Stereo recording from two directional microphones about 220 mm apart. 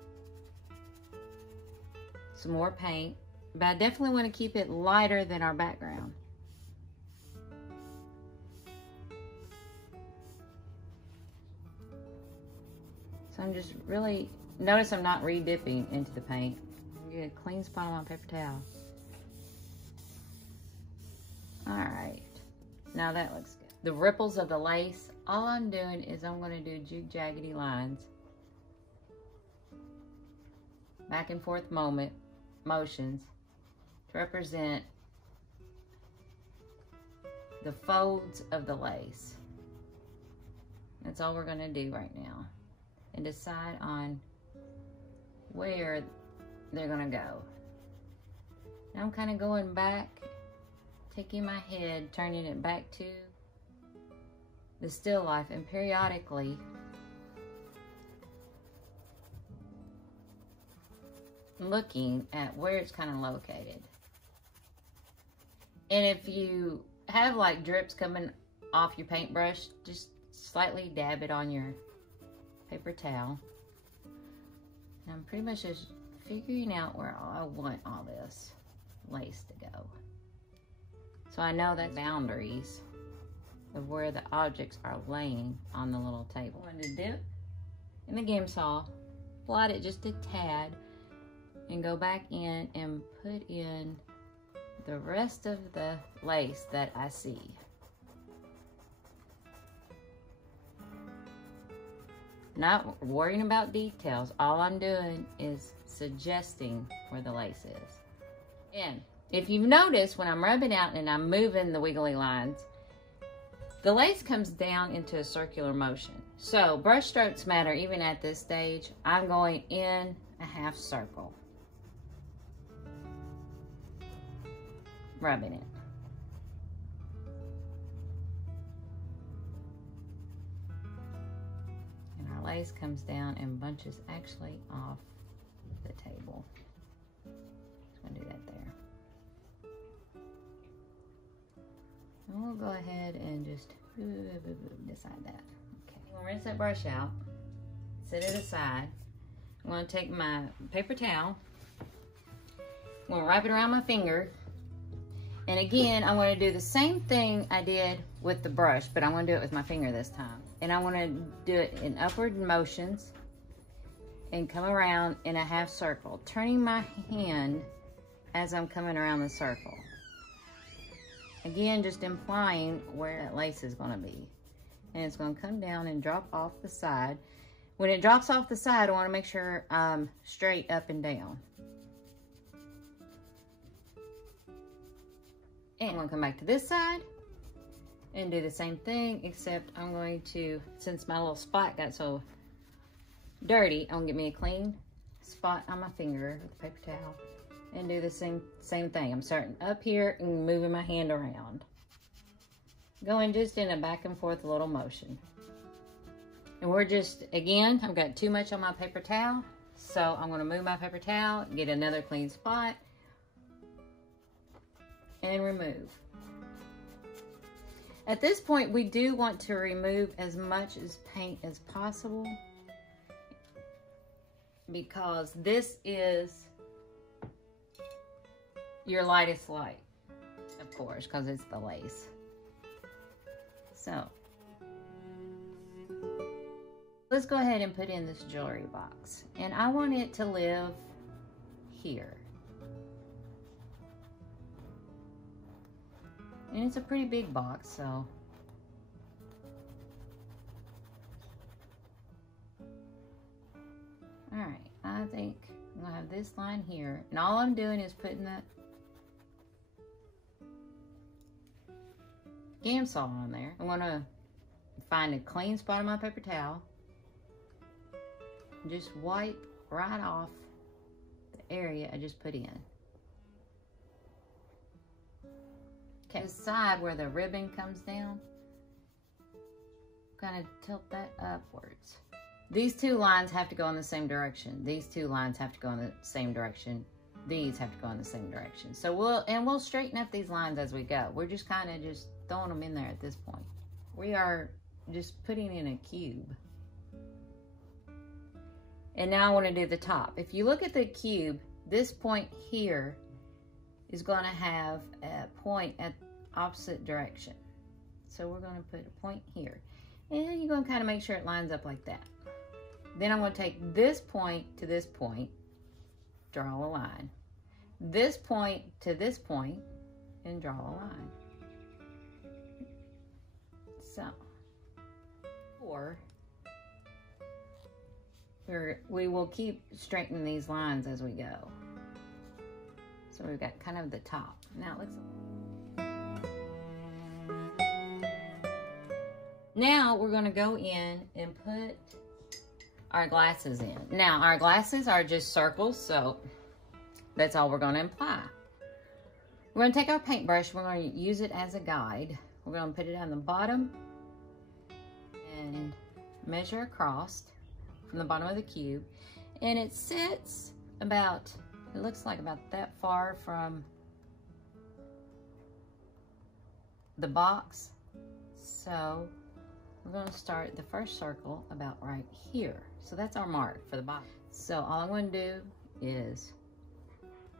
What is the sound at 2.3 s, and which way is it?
A woman's voice, 15° left (ahead or behind).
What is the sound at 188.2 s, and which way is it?
A woman's voice, 15° left (ahead or behind).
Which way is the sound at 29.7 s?
Centre (ahead or behind).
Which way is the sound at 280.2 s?
15° left (ahead or behind).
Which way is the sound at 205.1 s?
Centre (ahead or behind).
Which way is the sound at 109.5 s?
20° left (ahead or behind).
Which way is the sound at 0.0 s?
Centre (ahead or behind).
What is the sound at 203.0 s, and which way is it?
A woman's voice, 15° left (ahead or behind).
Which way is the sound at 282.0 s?
Centre (ahead or behind).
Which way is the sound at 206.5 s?
15° left (ahead or behind).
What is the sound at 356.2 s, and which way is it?
Speech, 15° left (ahead or behind).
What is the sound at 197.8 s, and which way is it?
A woman's voice, 15° left (ahead or behind).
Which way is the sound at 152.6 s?
Centre (ahead or behind).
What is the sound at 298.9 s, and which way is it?
Speech, 15° left (ahead or behind).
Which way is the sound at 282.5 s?
15° left (ahead or behind).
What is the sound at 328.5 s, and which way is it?
Speech, 15° left (ahead or behind).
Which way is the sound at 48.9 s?
20° left (ahead or behind).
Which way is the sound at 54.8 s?
15° left (ahead or behind).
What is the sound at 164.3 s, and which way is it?
A woman's voice, 15° left (ahead or behind).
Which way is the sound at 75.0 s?
15° left (ahead or behind).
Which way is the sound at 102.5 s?
15° left (ahead or behind).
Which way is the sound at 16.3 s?
15° left (ahead or behind).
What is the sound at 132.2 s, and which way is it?
A woman's voice, 15° left (ahead or behind).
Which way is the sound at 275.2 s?
Centre (ahead or behind).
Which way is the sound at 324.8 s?
Centre (ahead or behind).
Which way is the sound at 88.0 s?
20° left (ahead or behind).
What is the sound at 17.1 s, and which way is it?
A woman's voice, 15° left (ahead or behind).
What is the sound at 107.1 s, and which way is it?
A woman's voice, 15° left (ahead or behind).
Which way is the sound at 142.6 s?
15° left (ahead or behind).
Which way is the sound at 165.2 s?
15° left (ahead or behind).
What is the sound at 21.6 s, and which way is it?
A woman's voice, 15° left (ahead or behind).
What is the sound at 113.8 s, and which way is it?
A woman's voice, 20° left (ahead or behind).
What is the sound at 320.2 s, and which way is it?
Speech, 15° left (ahead or behind).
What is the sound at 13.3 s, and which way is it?
A woman's voice, 15° left (ahead or behind).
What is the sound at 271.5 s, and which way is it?
A woman's voice, 15° left (ahead or behind).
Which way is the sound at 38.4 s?
15° left (ahead or behind).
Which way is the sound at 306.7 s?
15° left (ahead or behind).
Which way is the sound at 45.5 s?
20° left (ahead or behind).